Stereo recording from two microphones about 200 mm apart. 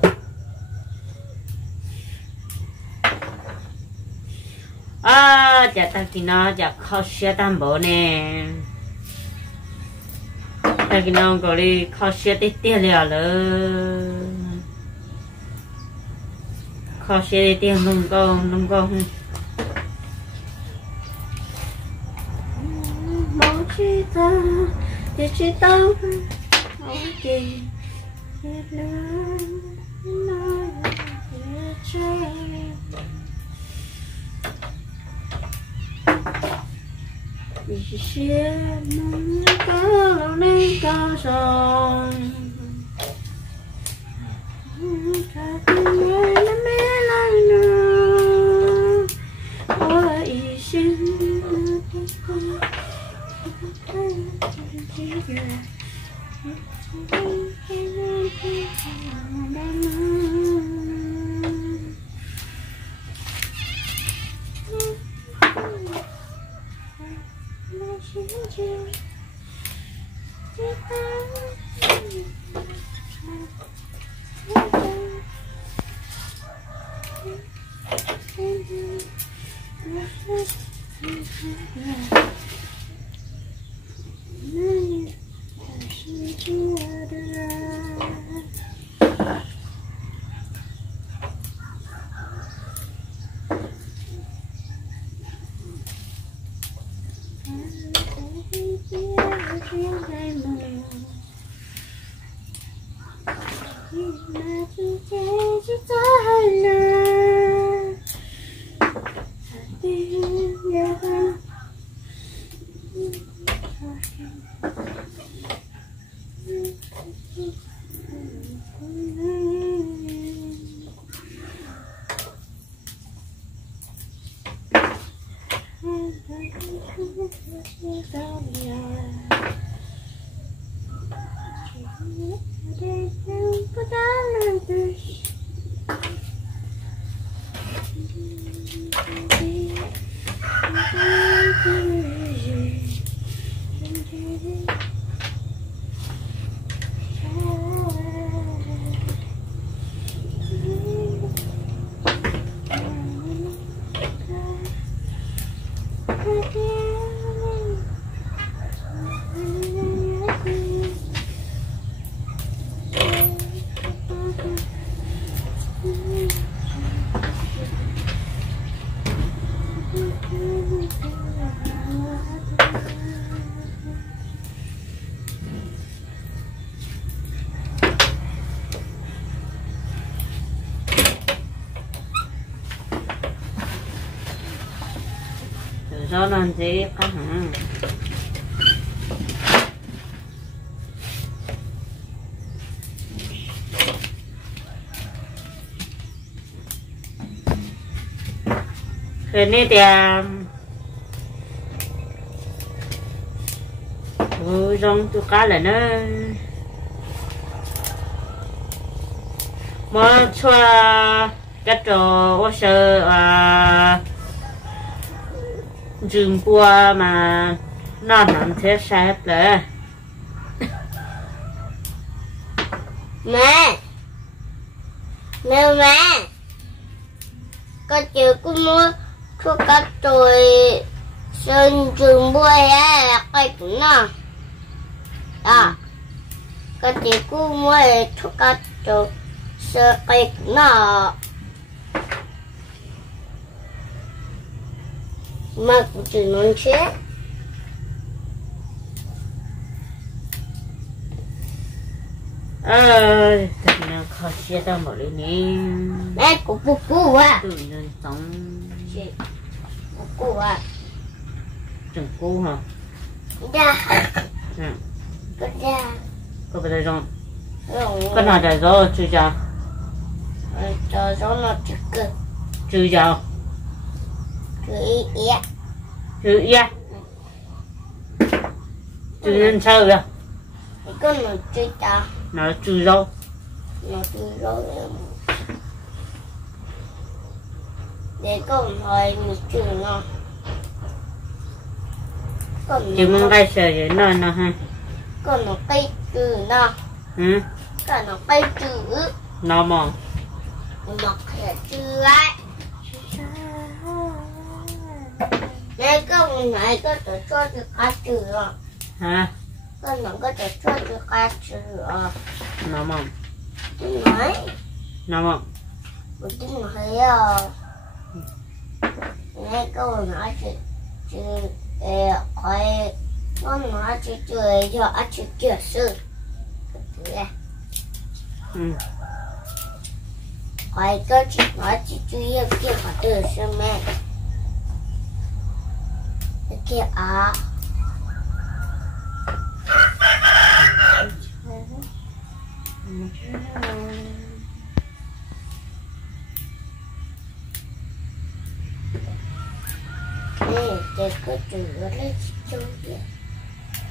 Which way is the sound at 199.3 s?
5° left (ahead or behind).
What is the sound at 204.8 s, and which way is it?
Speech, 5° left (ahead or behind).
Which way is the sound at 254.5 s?
10° left (ahead or behind).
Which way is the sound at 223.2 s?
25° left (ahead or behind).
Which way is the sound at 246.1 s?
20° left (ahead or behind).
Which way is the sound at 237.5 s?
25° left (ahead or behind).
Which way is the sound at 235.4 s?
25° left (ahead or behind).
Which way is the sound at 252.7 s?
10° left (ahead or behind).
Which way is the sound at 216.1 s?
10° left (ahead or behind).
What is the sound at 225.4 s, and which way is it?
A child's voice, 25° left (ahead or behind).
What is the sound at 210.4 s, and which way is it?
Speech, 10° left (ahead or behind).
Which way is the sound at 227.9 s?
20° left (ahead or behind).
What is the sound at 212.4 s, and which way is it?
Speech, 5° left (ahead or behind).